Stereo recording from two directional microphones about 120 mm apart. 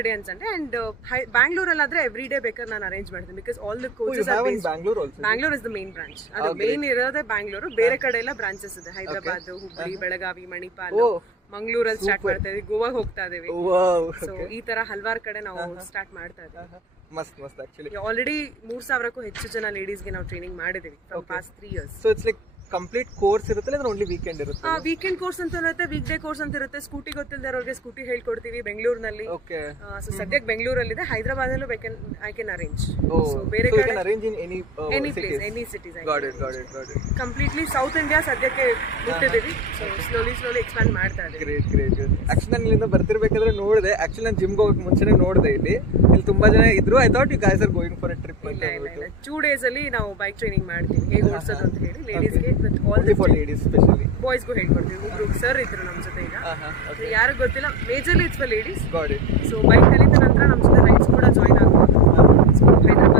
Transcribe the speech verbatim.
Saturday and Sunday, and uh, Bangalore alladre every day ಬೇಕಾದ್ರೆ ನಾನು arrange ಮಾಡ್ತೀನಿ because all the coaches oh, are based in Bangalore also. Bangalore is the main branch. ಅದು main ಇರೋದೇ Bangalore. ಬೇರೆ ಕಡೆ ಎಲ್ಲ branches ಇದೆ. ಹೈದರಾಬಾದ್, ಹುಬ್ಳಿ, ಬೆಳಗಾವಿ, ಮಣಿಪಾಲ್, ಮಂಗಳೂರಲ್ಲಿ ಸ್ಟಾರ್ಟ್ ಮಾಡ್ತಾ ಇದೀವಿ, ಗೋವಾಗೆ ಹೋಗ್ತಾ ಇದೀವಿ. ಸೊ ಈ ತರ ಹಲವಾರು ಕಡೆ ನಾವು ಸ್ಟಾರ್ಟ್ ಮಾಡ್ತಾ ಇದೀವಿ. ಮಸ್ತ್ ಮಸ್ತ್ ಆಕ್ಚುಲಿ ಆಲ್ರೆಡಿ ಮೂರ್ ಸಾವಿರಕ್ಕೂ ಹೆಚ್ಚು ಜನ ಲೇಡೀಸ್ ಗೆ ನಾವು ಟ್ರೈನಿಂಗ್ ಮಾಡಿದೀವಿ from past three years. So it's like complete course ಇರುತ್ತೆ ಅಂದ್ರೆ ಓನ್ಲಿ ವೀಕೆಂಡ್ ಇರುತ್ತೆ? ಆ ವೀಕೆಂಡ್ ಕೋರ್ಸ್ ಅಂತ ಇರುತ್ತೆ, ವೀಕ್ ಡೇ ಕೋರ್ಸ್ ಅಂತ ಇರುತ್ತೆ. ಸ್ಕೂಟಿ ಗೊತ್ತಿಲ್ಲದವರಿಗೆ ಸ್ಕೂಟಿ ಹೇಳ್ಕೊಡ್ತೀವಿ ಬೆಂಗಳೂರಿನಲ್ಲಿ. ಓಕೆ. ಸೊ ಸದ್ಯಕ್ಕೆ ಬೆಂಗಳೂರಲ್ಲಿ ಇದೆ, ಹೈದರಾಬಾದ್ ಅಲ್ಲೂ ಐ ಕ್ಯಾನ್ ಅರೇಂಜ್. ಸೊ ಬೇರೆ ಕಡೆ arrange in any any place, any cities. Got it got it got it. Completely south India ಸದ್ಯಕ್ಕೆ ಬಿಟ್ಟಿದ್ದೀವಿ. ಸೊ ಸ್ಲೋಲಿ ಸ್ಲೋಲಿ ಎಕ್ಸ್ಪ್ಯಾಂಡ್ ಮಾಡ್ತಾ ಇದ್ದೀವಿ. Great great. ಆಕ್ಚುಲಿ ನಾನು ಇಲ್ಲಿಂದ ಬರ್ತಿರ್ಬೇಕಾದ್ರೆ ನೋಡಿದೆ, ಆಕ್ಚುಲಿ ನಾನು ಜಿಮ್ಗೆ ಹೋಗಕ್ಕೆ ಮುಂಚೆನೇ ನೋಡಿದೆ ಇಲ್ಲಿ ಇಲ್ಲಿ ತುಂಬಾ ಜನ ಇದ್ರು. I thought you guys are going for A trip. ಇಲ್ಲ ಇಲ್ಲ ಇಲ್ಲ, ಟೂ ಡೇಸ್ ಅಲ್ಲಿ ನಾವು ಬೈಕ್ ಟ್ರೈನಿಂಗ್ ಮಾಡ್ತೀವಿ, ಹೇಗೆ ಓಡಿಸೋದು ಅಂತ ಹೇಳಿ ಲೇಡೀಸ್ಗೆ with all the ladies specially. ಬಾಯ್ಸ್ಗೂ ಹೇಳ್ಕೊಡ್ತೀವಿ. ಒಬ್ರು ಸರ್ ಇದ್ರು ನಮ್ಮ ಜೊತೆ ಈಗ, ಯಾರಿಗೂ ಗೊತ್ತಿಲ್ಲ, majorly it's for ladies. So bike ಕಲಿತ ನಂತರ ನಮ್ಮ ಜೊತೆ ರೈಡ್ಸ್ ಕೂಡ ಜಾಯ್ನ್ ಆಗ್ಬೋದು.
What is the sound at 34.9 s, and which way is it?
Speech, 30° left (ahead or behind).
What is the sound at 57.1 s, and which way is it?
Speech, 30° left (ahead or behind).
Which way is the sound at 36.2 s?
35° right (ahead or behind).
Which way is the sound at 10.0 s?
30° left (ahead or behind).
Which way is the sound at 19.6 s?
20° left (ahead or behind).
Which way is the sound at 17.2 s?
20° right (ahead or behind).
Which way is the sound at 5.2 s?
25° left (ahead or behind).